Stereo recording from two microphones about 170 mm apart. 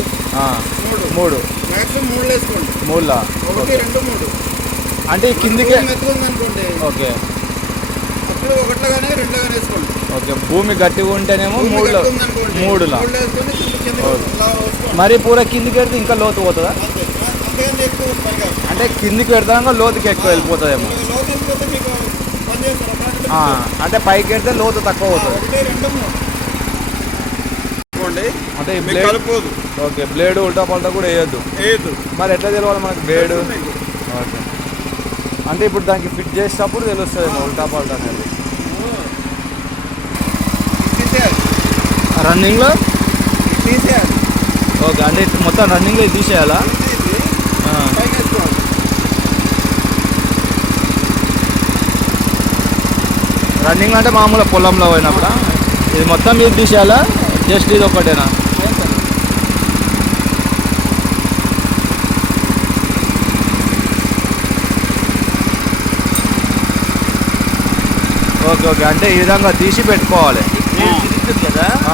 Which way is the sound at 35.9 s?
25° right (ahead or behind).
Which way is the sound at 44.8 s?
30° right (ahead or behind).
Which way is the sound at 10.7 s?
25° right (ahead or behind).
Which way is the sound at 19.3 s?
30° right (ahead or behind).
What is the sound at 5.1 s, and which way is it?
Speech, 25° right (ahead or behind).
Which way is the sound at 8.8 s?
60° right (ahead or behind).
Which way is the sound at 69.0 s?
15° right (ahead or behind).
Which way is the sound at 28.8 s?
Centre (ahead or behind).